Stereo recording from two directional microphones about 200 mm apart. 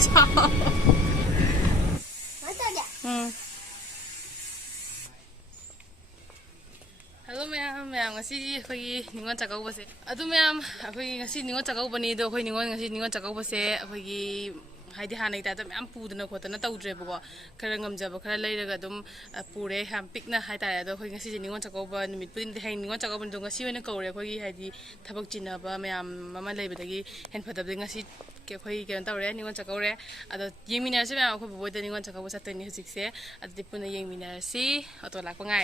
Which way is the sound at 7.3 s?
5° right (ahead or behind).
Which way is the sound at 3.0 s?
Centre (ahead or behind).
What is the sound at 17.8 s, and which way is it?
Speech, centre (ahead or behind).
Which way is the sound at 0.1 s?
15° left (ahead or behind).